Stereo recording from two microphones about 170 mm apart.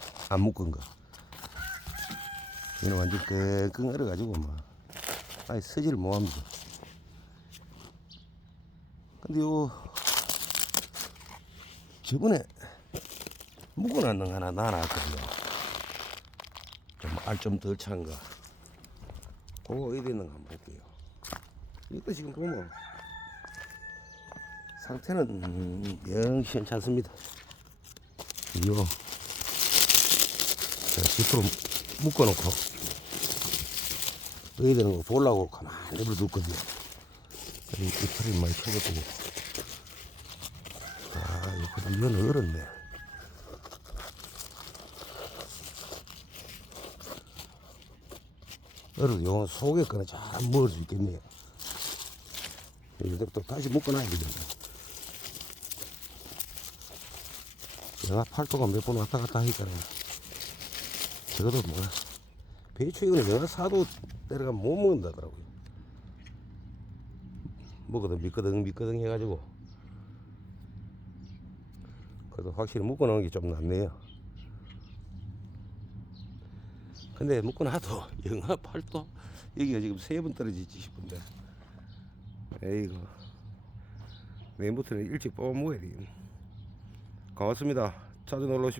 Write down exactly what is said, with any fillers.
안 묶은 거. 얘는 완전 끙끙 얼어가지고 막 아예 서지를 못합니다. 근데 요 저번에 묶어놨는 거 하나 놔놨거든요. 좀 알 좀 덜 찬 거. 그거 어디 있는 거 한번 볼게요. 이것도 지금 보면 상태는 영 시원찮습니다. 이거 짚으로 묶어놓고 어디 되는 거 보려고 가만히 내버려뒀거든요. 이 털이 많이 쳐졌고, 아 이거 이건 얼었네. 얼어도 요 속에 거는 잘 먹을 수 있겠네요. 이거 또 다시 묶어놔야 되겠네. 내가 팔도가 몇 번 왔다 갔다 하니까 저것도 뭐야, 배추 이거는 내가 사도 내려가면 못 먹는다더라고요. 먹어도 미끄덩 미끄덩 해가지고. 그래도 확실히 묶어놓은 게 좀 낫네요. 근데 묶어놔도 영하 팔 도 여기가 지금 세 번 떨어지지 싶은데, 에이구 내일부터는 일찍 뽑아 먹어야 돼. 고맙습니다. 자주 놀러 오십시오.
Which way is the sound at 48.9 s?
25° left (ahead or behind).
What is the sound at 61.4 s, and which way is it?
Speech, 30° left (ahead or behind).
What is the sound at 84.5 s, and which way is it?
Speech, 10° right (ahead or behind).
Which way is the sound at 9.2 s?
25° left (ahead or behind).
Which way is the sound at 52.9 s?
20° left (ahead or behind).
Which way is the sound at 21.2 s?
10° left (ahead or behind).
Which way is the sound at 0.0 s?
20° left (ahead or behind).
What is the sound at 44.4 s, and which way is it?
Tearing, 20° left (ahead or behind).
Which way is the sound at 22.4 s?
20° left (ahead or behind).